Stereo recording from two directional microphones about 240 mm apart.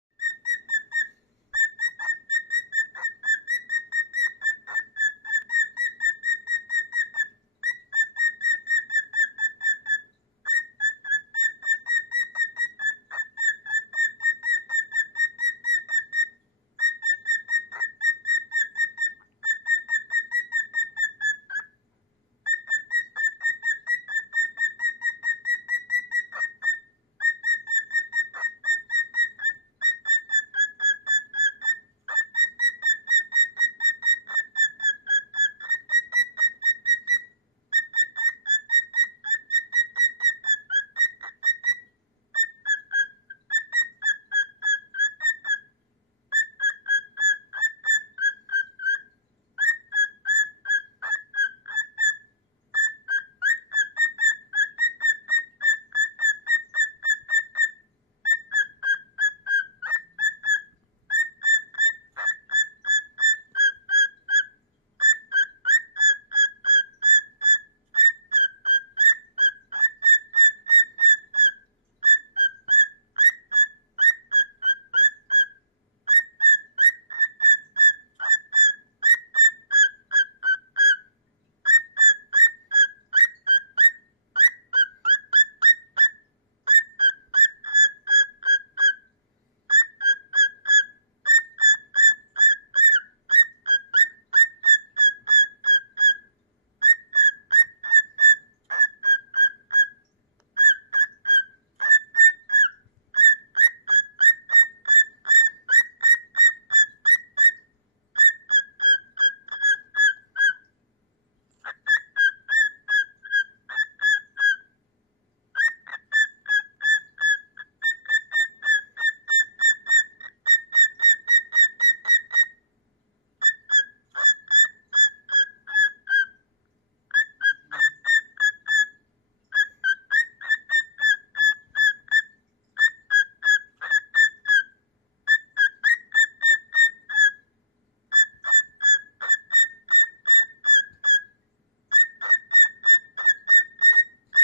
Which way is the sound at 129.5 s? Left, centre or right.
Centre.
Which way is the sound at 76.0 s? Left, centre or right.
Right.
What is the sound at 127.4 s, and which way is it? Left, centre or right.
Whistle, centre.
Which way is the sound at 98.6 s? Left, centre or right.
Right.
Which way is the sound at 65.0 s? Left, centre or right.
Centre.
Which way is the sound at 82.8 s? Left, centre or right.
Centre.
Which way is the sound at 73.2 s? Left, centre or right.
Right.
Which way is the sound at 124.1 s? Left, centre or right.
Centre.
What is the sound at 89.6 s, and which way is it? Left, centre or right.
Music, centre.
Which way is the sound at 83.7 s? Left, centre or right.
Centre.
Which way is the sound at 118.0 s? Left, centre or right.
Centre.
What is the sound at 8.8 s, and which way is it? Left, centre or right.
Whistle, centre.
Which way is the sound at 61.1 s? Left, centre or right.
Centre.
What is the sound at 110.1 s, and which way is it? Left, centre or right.
Music, right.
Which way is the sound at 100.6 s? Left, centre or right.
Right.